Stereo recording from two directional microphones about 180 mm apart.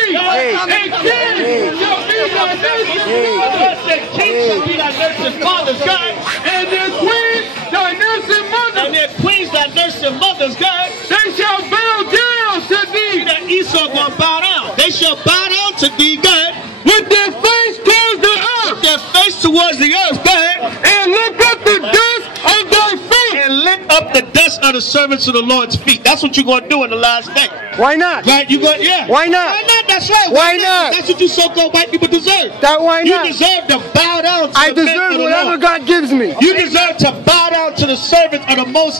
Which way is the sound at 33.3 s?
50° left (ahead or behind).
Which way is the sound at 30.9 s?
50° left (ahead or behind).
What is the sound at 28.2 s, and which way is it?
Speech, 55° left (ahead or behind).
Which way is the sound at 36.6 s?
55° left (ahead or behind).